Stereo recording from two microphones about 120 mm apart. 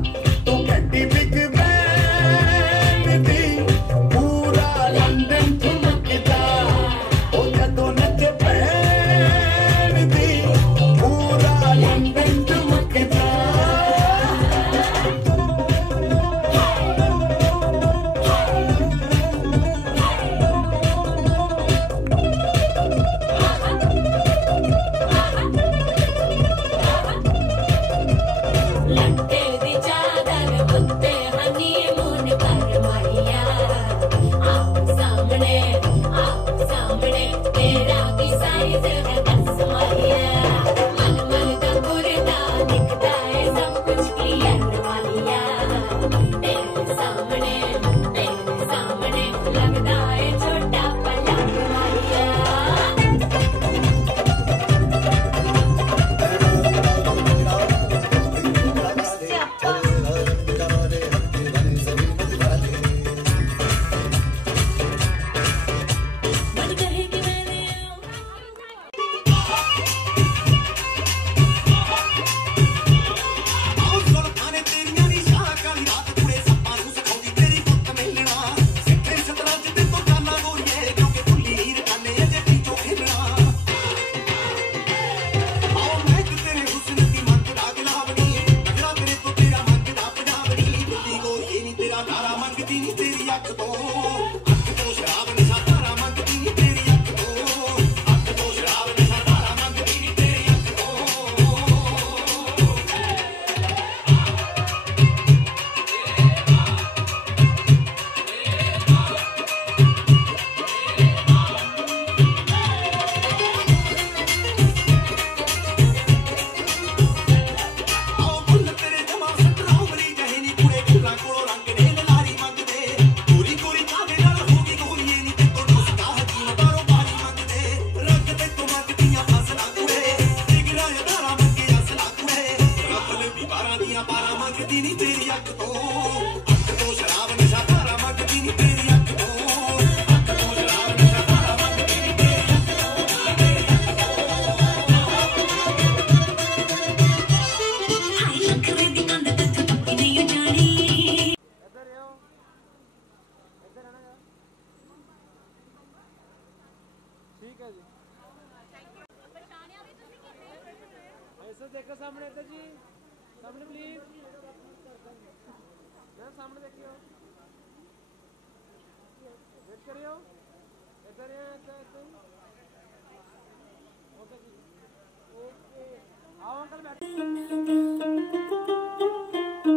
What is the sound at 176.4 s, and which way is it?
Speech, 40° right (ahead or behind).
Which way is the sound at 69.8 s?
20° left (ahead or behind).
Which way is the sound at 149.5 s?
20° left (ahead or behind).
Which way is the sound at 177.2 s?
20° left (ahead or behind).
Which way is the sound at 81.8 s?
20° left (ahead or behind).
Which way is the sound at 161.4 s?
45° right (ahead or behind).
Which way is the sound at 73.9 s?
20° left (ahead or behind).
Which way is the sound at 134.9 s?
20° left (ahead or behind).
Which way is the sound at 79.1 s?
20° left (ahead or behind).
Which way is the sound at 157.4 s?
35° right (ahead or behind).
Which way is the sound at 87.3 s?
20° left (ahead or behind).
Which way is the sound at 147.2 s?
10° right (ahead or behind).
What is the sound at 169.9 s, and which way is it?
Speech, 45° right (ahead or behind).